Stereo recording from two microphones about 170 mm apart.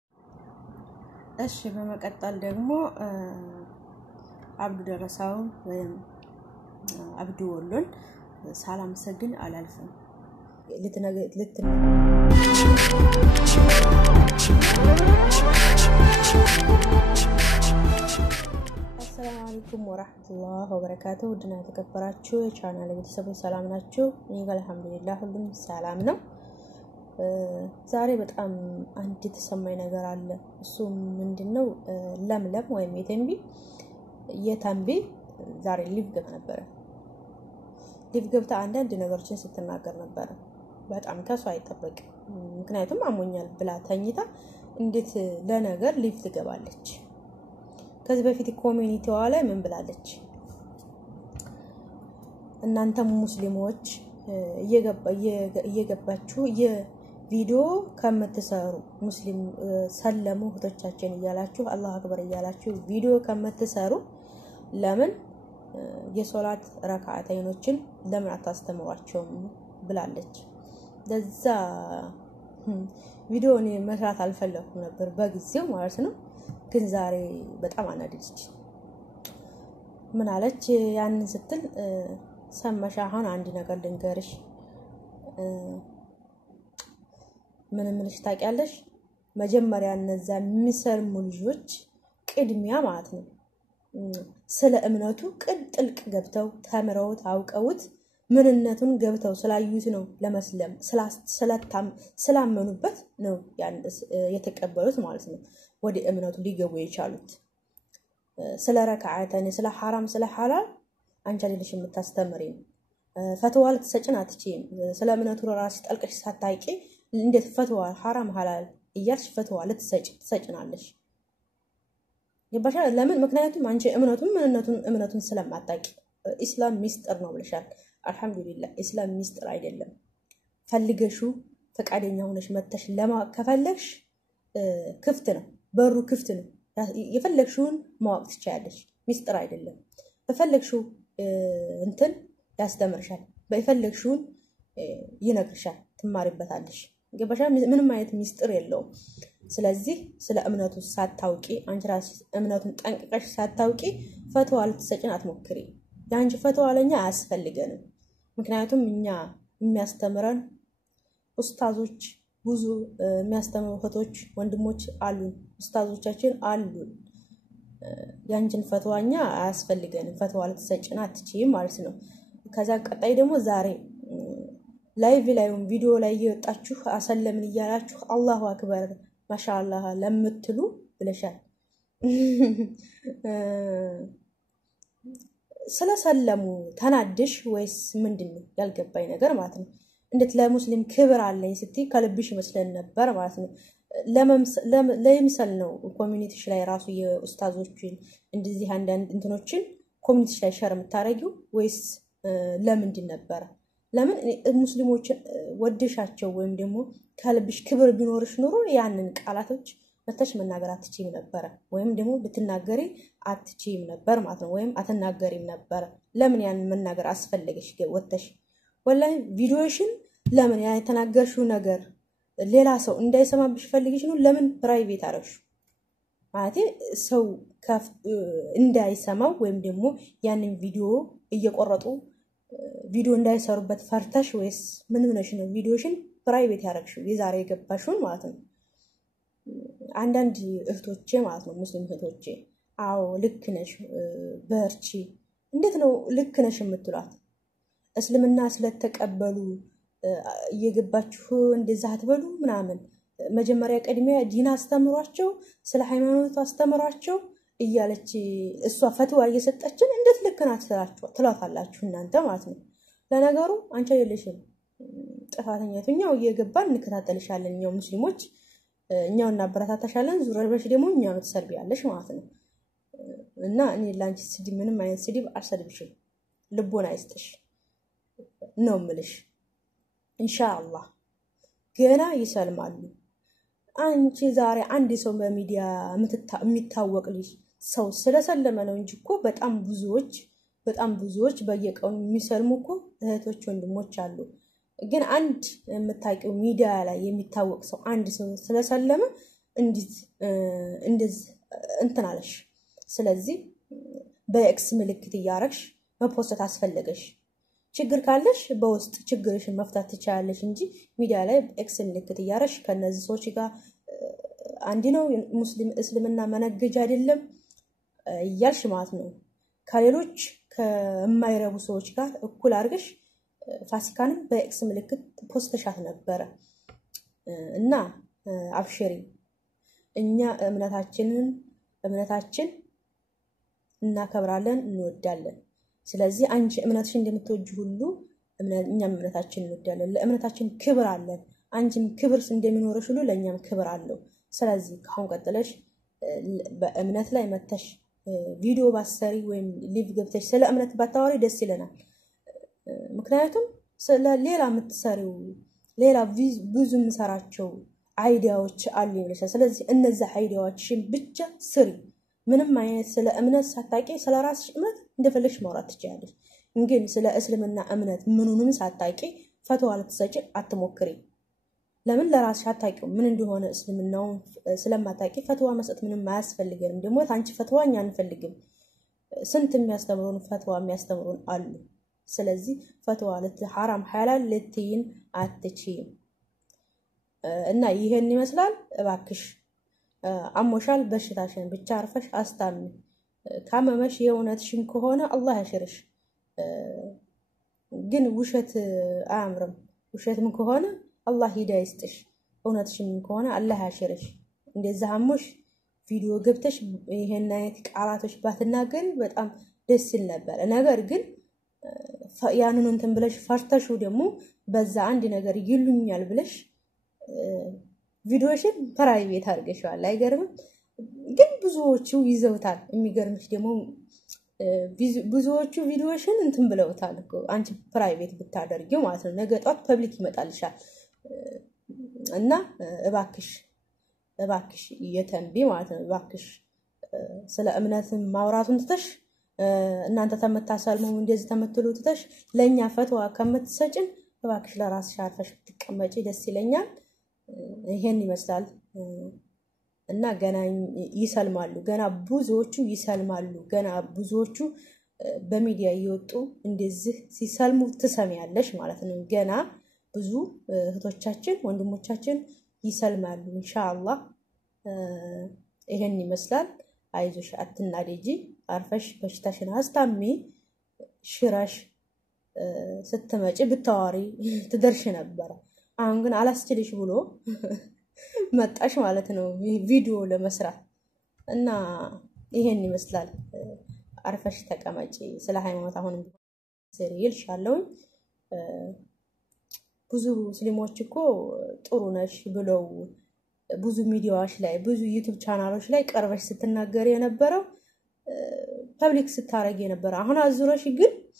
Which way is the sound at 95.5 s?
15° left (ahead or behind).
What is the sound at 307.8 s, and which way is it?
A woman's voice, 15° left (ahead or behind).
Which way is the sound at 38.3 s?
15° left (ahead or behind).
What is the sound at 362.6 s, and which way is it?
A woman's voice, 15° left (ahead or behind).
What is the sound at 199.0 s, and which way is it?
Speech, 5° right (ahead or behind).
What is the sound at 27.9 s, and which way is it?
A woman's voice, 15° left (ahead or behind).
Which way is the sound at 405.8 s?
15° left (ahead or behind).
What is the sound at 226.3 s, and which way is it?
A woman's voice, 15° left (ahead or behind).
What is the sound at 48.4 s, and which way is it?
A woman's voice, centre (ahead or behind).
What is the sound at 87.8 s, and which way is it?
A woman's voice, 15° left (ahead or behind).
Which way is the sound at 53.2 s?
15° left (ahead or behind).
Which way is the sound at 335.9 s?
15° left (ahead or behind).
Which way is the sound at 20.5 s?
15° left (ahead or behind).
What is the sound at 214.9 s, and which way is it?
A woman's voice, 15° left (ahead or behind).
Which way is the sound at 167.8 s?
20° left (ahead or behind).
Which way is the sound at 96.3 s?
15° left (ahead or behind).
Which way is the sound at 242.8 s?
15° left (ahead or behind).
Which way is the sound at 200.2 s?
15° left (ahead or behind).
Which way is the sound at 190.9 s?
15° left (ahead or behind).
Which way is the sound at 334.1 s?
15° left (ahead or behind).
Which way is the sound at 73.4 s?
15° left (ahead or behind).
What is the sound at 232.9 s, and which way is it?
A woman's voice, 15° left (ahead or behind).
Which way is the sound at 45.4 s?
15° left (ahead or behind).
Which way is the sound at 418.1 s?
15° left (ahead or behind).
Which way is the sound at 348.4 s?
15° left (ahead or behind).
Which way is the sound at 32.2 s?
15° left (ahead or behind).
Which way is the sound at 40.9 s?
15° left (ahead or behind).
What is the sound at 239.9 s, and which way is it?
Speech, 15° left (ahead or behind).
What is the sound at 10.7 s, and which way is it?
A woman's voice, 15° left (ahead or behind).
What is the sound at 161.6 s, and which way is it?
A woman's voice, 15° left (ahead or behind).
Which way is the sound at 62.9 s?
15° left (ahead or behind).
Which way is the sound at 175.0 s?
15° left (ahead or behind).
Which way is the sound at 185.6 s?
15° left (ahead or behind).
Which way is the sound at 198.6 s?
15° left (ahead or behind).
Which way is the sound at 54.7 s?
15° left (ahead or behind).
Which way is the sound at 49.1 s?
15° left (ahead or behind).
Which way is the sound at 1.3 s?
10° left (ahead or behind).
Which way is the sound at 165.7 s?
15° left (ahead or behind).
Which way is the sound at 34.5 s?
15° left (ahead or behind).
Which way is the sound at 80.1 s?
15° left (ahead or behind).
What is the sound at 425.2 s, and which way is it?
A woman's voice, 15° left (ahead or behind).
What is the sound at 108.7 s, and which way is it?
A woman's voice, 15° left (ahead or behind).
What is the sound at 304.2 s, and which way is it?
A woman's voice, 15° left (ahead or behind).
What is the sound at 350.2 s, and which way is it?
Speech, 15° left (ahead or behind).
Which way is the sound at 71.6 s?
15° left (ahead or behind).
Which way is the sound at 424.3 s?
20° left (ahead or behind).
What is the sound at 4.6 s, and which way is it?
A woman's voice, 5° left (ahead or behind).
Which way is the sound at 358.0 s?
15° left (ahead or behind).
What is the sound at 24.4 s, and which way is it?
A woman's voice, 15° left (ahead or behind).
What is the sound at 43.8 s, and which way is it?
A woman's voice, 15° left (ahead or behind).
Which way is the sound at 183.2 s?
15° left (ahead or behind).